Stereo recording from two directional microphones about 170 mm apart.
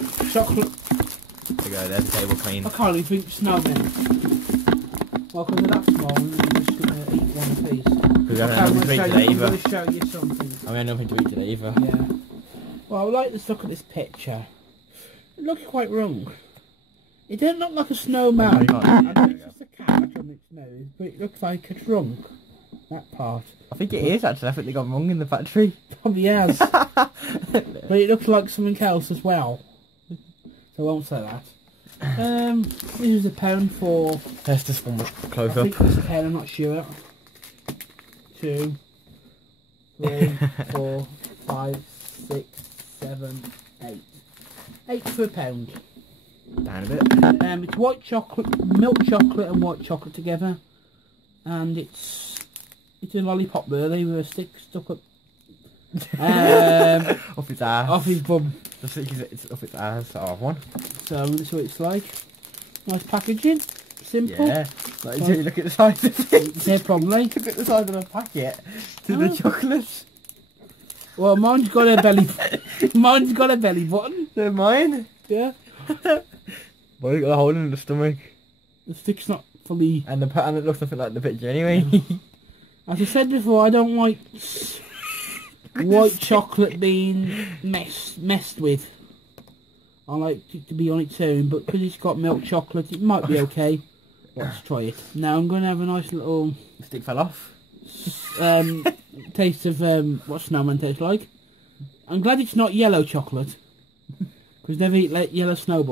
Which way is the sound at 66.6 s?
35° right (ahead or behind).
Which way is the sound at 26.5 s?
15° right (ahead or behind).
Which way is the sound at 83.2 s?
40° right (ahead or behind).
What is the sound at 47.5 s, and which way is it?
Speech, 30° right (ahead or behind).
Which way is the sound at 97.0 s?
20° right (ahead or behind).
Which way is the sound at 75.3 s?
45° right (ahead or behind).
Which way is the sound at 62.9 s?
40° right (ahead or behind).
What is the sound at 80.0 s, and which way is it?
Speech, 15° right (ahead or behind).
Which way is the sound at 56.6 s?
35° right (ahead or behind).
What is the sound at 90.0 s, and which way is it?
Speech, 35° right (ahead or behind).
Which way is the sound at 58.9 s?
15° right (ahead or behind).